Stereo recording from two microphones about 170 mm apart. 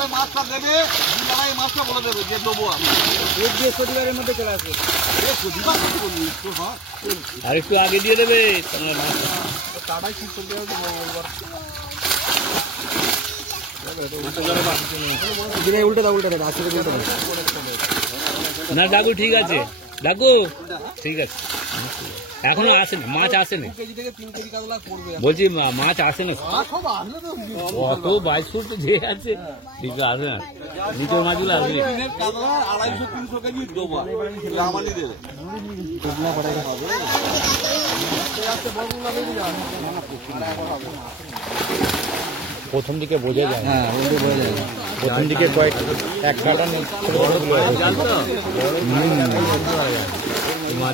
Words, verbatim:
মাছটা দেবে জুলাই মাছটা বলে দেবে যে দেবো আমি এক বৃহস্পতিবারের মধ্যে চলে আসবে বৃহস্পতিবার আর একটু আগে দিয়ে দেবে টাটাই ঠিক চলতে হবে মঙ্গলবার উল্টে দাও উল্টে দাও আসলে উল্টে দাও না ডাকু ঠিক আছে ডাকু ঠিক আছে এখনো আসে না মাছ আসে না বলছি মাছ আসে না কত বাইশ ফুট যে আছে ঠিক আসে না নিচের মাছগুলো আসবে আড়াইশো তিনশো কেজি দেবো রামালি দেবে প্রথম দিকে বোঝা যায় হ্যাঁ বোঝা যায় প্রথম দিকে কয়েক এক কাটা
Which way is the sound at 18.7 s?
60° left (ahead or behind).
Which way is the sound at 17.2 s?
Centre (ahead or behind).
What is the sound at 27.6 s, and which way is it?
Speech, 25° left (ahead or behind).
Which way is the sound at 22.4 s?
65° left (ahead or behind).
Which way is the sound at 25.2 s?
60° left (ahead or behind).